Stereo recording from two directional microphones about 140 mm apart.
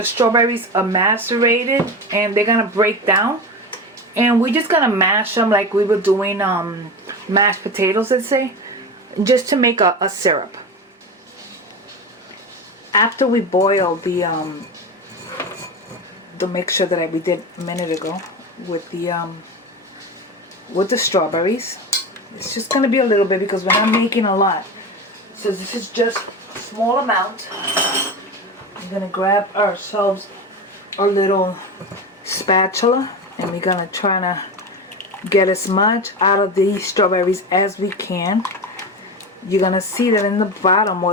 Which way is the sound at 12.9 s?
20° left (ahead or behind).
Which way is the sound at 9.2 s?
25° right (ahead or behind).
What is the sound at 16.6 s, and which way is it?
Speech, 20° left (ahead or behind).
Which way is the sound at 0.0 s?
15° right (ahead or behind).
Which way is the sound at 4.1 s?
20° right (ahead or behind).